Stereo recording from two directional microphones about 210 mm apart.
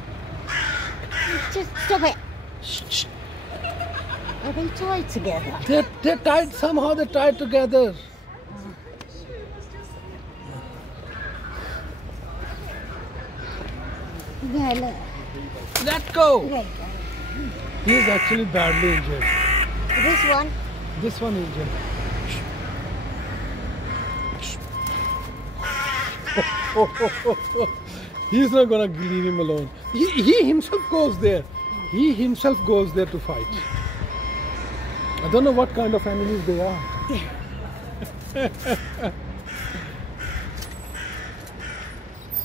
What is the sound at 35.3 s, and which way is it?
Speech, 5° left (ahead or behind).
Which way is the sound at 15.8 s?
Centre (ahead or behind).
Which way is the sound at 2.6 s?
Centre (ahead or behind).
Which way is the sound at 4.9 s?
10° left (ahead or behind).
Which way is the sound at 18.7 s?
35° right (ahead or behind).